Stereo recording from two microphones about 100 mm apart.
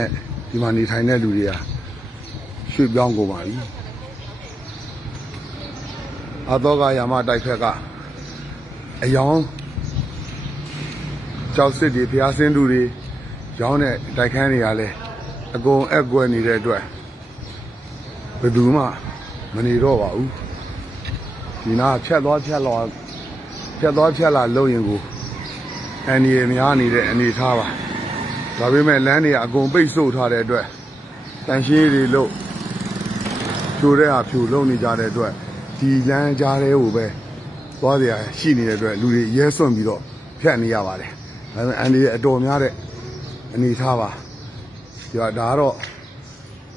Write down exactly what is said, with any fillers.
ဒီမှာနေထိုင်တဲ့လူတွေကရွှေ့ပြောင်းကုန်ပါပြီအသောကရာမတိုက်ဖက်ကအယောင်ကြောက်စစ်တွေဖျားဆင်းသူတွေရောင်းတဲ့တိုက်ခန်းတွေကလည်းအကုန်အကွယ်နေတဲ့အတွက်ဘယ်သူမှမနေတော့ပါဘူးဒီနာဖြတ်သွားဖြတ်လာဖြတ်သွားဖြတ်လာလုံရင်ကိုအန်ဒီများနေတဲ့အနေထားပါဒါပေမဲ့လမ်းတွေကအကုန်ပိတ်ဆို့ထားတဲ့အတွက်တန်ရှင်းတွေလို့ဖြိုတဲ့ဟာဖြိုလုံနေကြတဲ့အတွက်ဒီလမ်းကြားတွေကိုပဲသွားစရာရှိနေတဲ့အတွက်လူတွေရဲစွန့်ပြီးတော့ဖြတ်နေရပါတယ်ဒါပေမဲ့အန်ဒီအတော်များတဲ့အနေထားပါဒီကဒါကတော့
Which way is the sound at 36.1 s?
15° left (ahead or behind).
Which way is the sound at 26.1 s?
15° left (ahead or behind).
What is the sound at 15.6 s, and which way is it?
Speech, 20° right (ahead or behind).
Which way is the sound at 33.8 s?
Centre (ahead or behind).